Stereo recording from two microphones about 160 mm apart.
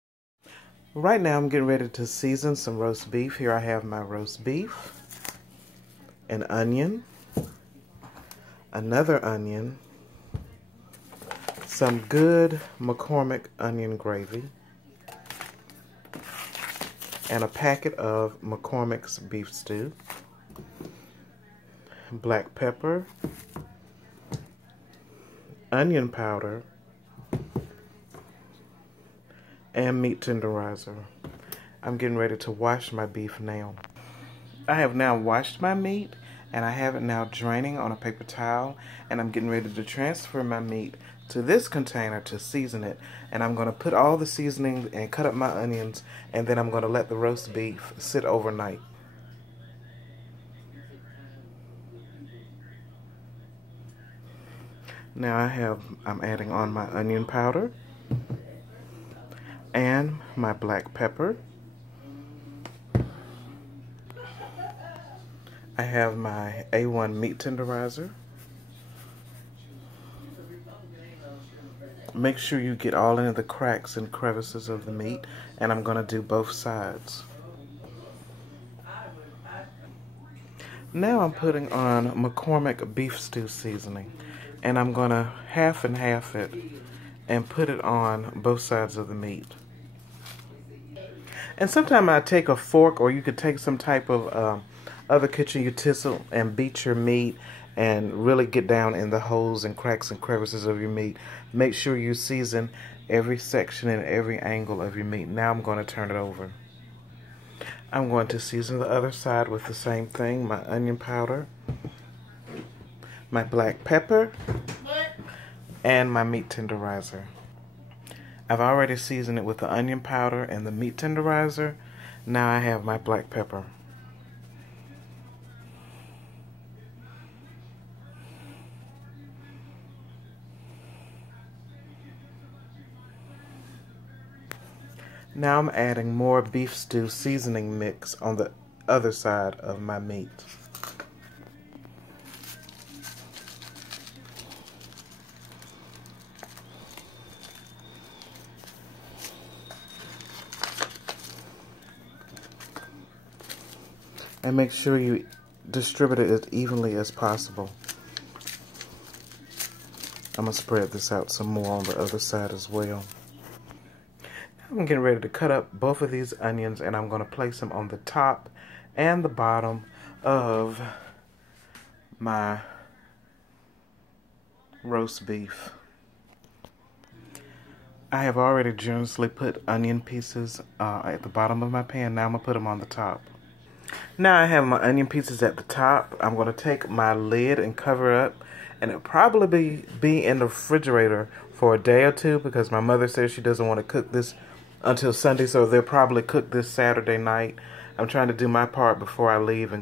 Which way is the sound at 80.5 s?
Centre (ahead or behind).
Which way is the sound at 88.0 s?
5° left (ahead or behind).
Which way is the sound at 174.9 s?
Centre (ahead or behind).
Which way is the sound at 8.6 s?
25° right (ahead or behind).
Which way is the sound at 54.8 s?
5° left (ahead or behind).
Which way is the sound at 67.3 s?
10° right (ahead or behind).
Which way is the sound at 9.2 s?
10° right (ahead or behind).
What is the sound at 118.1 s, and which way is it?
Speech, centre (ahead or behind).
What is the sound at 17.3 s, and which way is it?
Speech, 10° right (ahead or behind).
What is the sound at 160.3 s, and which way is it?
Speech, 20° right (ahead or behind).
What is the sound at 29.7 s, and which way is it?
Speech, 10° right (ahead or behind).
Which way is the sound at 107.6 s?
5° left (ahead or behind).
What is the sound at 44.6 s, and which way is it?
Speech, centre (ahead or behind).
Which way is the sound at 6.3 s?
20° right (ahead or behind).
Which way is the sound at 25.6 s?
10° right (ahead or behind).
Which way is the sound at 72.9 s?
Centre (ahead or behind).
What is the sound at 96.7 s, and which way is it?
Speech, 15° right (ahead or behind).